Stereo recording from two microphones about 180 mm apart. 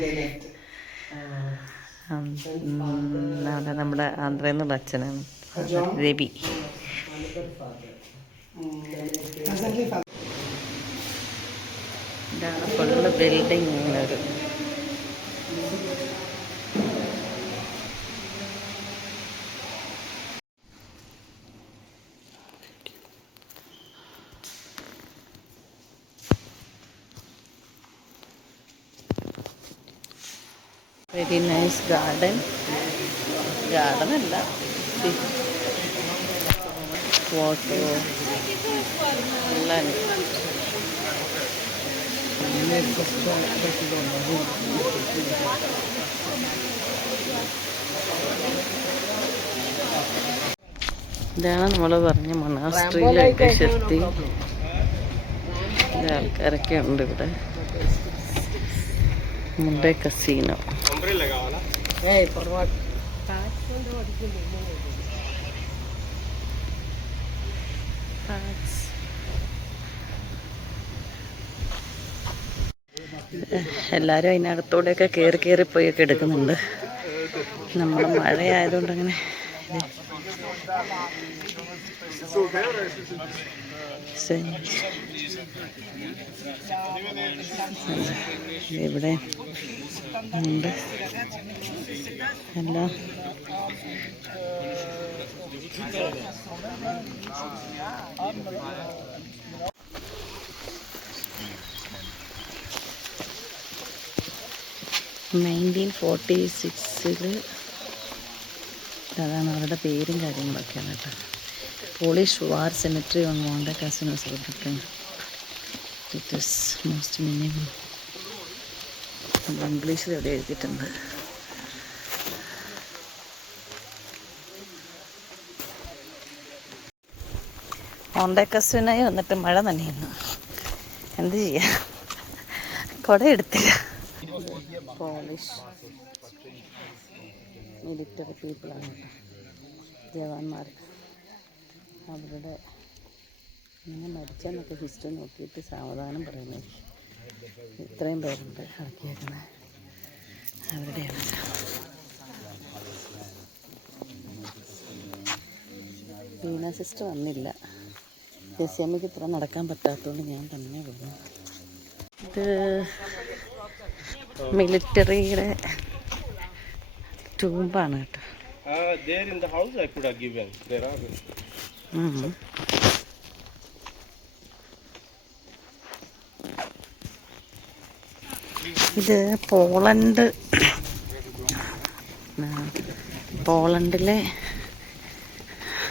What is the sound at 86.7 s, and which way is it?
Speech, 45° right (ahead or behind).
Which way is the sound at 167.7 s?
15° right (ahead or behind).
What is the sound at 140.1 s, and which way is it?
Speech, 30° left (ahead or behind).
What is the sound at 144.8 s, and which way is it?
Speech, 35° left (ahead or behind).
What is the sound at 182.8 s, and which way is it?
Speech, 50° right (ahead or behind).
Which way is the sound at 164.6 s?
5° right (ahead or behind).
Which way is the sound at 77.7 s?
5° left (ahead or behind).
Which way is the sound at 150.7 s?
5° right (ahead or behind).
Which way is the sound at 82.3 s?
Centre (ahead or behind).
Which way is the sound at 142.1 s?
25° left (ahead or behind).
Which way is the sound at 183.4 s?
5° right (ahead or behind).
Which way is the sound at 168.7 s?
40° left (ahead or behind).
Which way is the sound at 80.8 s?
Centre (ahead or behind).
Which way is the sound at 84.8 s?
60° right (ahead or behind).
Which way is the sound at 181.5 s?
10° right (ahead or behind).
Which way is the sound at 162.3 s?
5° right (ahead or behind).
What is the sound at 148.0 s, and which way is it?
Speech, 20° left (ahead or behind).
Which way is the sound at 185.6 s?
10° right (ahead or behind).